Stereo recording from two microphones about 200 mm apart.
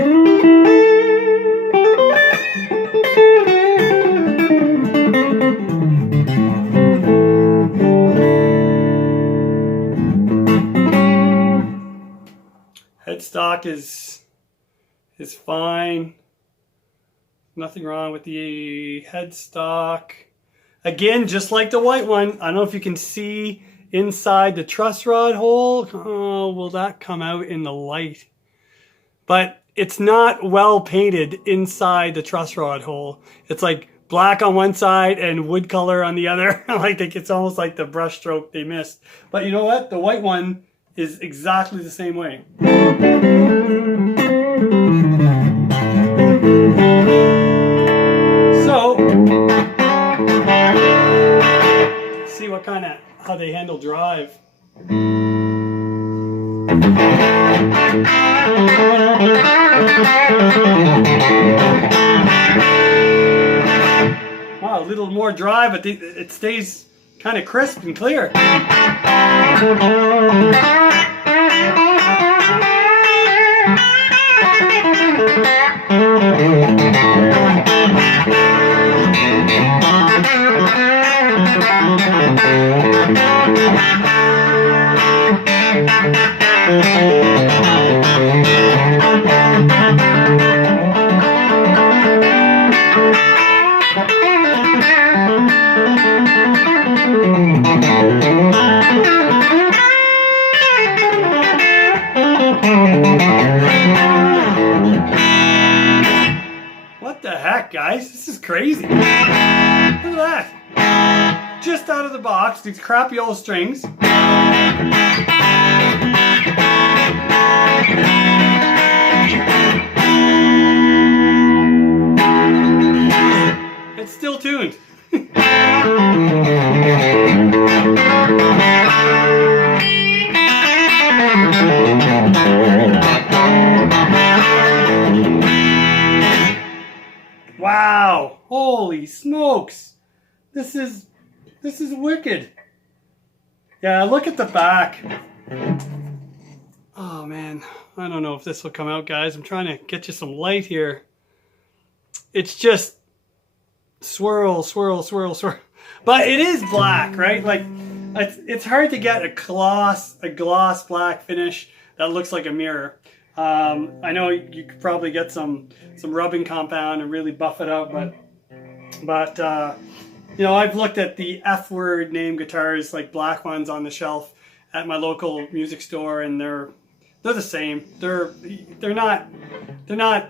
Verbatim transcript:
Headstock is is fine. Nothing wrong with the headstock. Again, just like the white one, I don't know if you can see inside the truss rod hole. Oh, will that come out in the light? But it's not well painted inside the truss rod hole. It's like black on one side and wood color on the other. I think it's almost like the brush stroke they missed. But you know what? The white one is exactly the same way. So, see what kind of, how they handle drive. Wow, a little more drive, but it stays kind of crisp and clear. What the heck, guys? This is crazy. Look at that. Just out of the box, these crappy old strings. It's still tuned. Wow, holy smokes. This is this is wicked. Yeah, look at the back. Oh man, I don't know if this will come out, guys. I'm trying to get you some light here. It's just swirl, swirl, swirl, swirl. But it is black, right? Like it's, it's hard to get a gloss, a gloss black finish that looks like a mirror. Um, I know you could probably get some some rubbing compound and really buff it up, but but uh, you know, I've looked at the F word name guitars, like black ones on the shelf at my local music store, and they're they're the same. They're they're not they're not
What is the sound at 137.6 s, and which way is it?
Speech, 5° right (ahead or behind).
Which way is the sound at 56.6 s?
35° left (ahead or behind).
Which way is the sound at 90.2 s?
40° left (ahead or behind).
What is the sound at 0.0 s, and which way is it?
Music, 35° left (ahead or behind).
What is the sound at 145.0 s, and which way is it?
Speech, 40° left (ahead or behind).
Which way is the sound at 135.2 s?
35° left (ahead or behind).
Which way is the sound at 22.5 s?
5° right (ahead or behind).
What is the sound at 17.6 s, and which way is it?
Speech, 5° left (ahead or behind).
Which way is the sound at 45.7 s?
35° left (ahead or behind).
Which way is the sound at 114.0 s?
40° left (ahead or behind).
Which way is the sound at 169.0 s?
5° right (ahead or behind).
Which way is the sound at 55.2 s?
35° left (ahead or behind).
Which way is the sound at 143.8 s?
10° right (ahead or behind).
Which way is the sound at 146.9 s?
Centre (ahead or behind).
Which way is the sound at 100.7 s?
35° left (ahead or behind).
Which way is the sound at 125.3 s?
35° left (ahead or behind).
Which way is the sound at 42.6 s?
35° left (ahead or behind).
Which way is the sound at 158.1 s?
5° right (ahead or behind).